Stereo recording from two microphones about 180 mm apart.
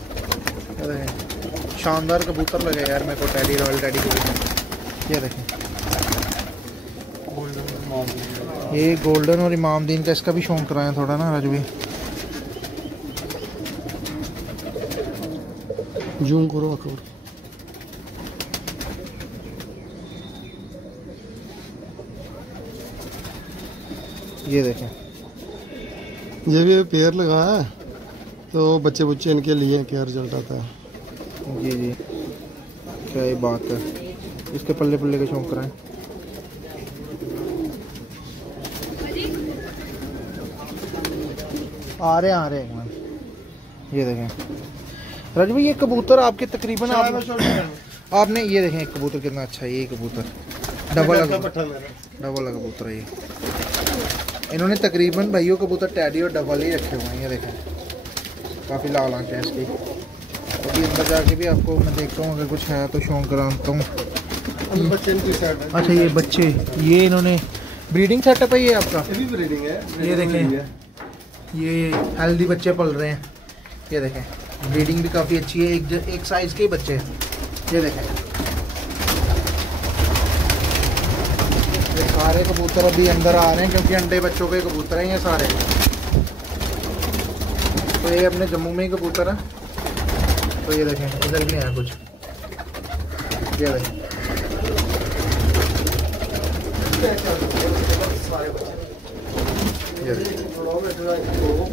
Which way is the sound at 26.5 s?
45° right (ahead or behind).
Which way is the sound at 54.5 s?
Centre (ahead or behind).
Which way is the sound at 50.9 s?
Centre (ahead or behind).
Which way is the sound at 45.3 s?
10° left (ahead or behind).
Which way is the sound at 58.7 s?
Centre (ahead or behind).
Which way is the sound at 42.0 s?
20° left (ahead or behind).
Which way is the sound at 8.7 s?
15° right (ahead or behind).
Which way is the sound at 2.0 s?
Centre (ahead or behind).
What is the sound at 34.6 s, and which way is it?
Speech, 10° left (ahead or behind).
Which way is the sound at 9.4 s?
Centre (ahead or behind).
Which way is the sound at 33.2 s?
10° left (ahead or behind).